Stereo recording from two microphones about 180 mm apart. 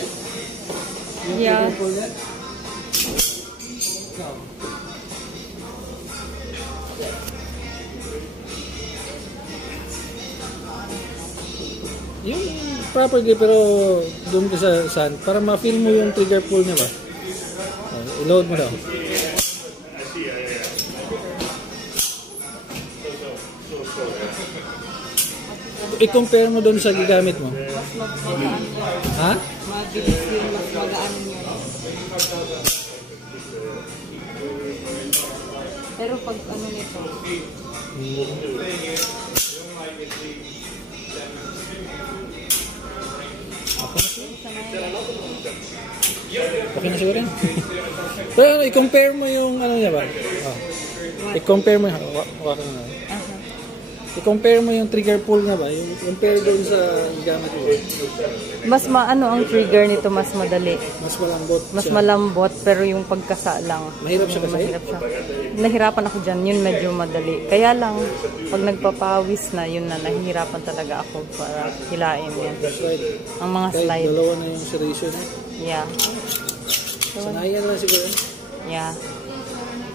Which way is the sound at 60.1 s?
10° right (ahead or behind).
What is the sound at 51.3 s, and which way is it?
Speech, 20° left (ahead or behind).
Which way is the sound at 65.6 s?
5° right (ahead or behind).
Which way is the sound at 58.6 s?
15° right (ahead or behind).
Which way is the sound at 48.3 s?
50° left (ahead or behind).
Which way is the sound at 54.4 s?
15° left (ahead or behind).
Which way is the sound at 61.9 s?
10° right (ahead or behind).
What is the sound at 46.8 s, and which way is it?
A man's voice, 45° left (ahead or behind).